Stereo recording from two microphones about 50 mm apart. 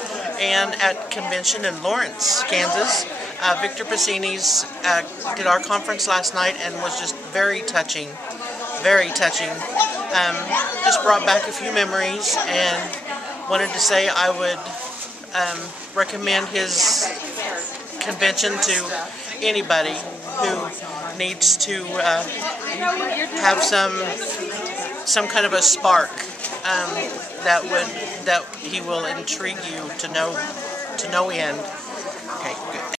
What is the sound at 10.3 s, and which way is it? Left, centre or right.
Speech, left.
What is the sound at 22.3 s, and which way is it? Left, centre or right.
Speech, left.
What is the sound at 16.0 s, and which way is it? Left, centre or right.
A woman's voice, centre.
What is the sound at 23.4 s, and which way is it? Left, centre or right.
A man's voice, centre.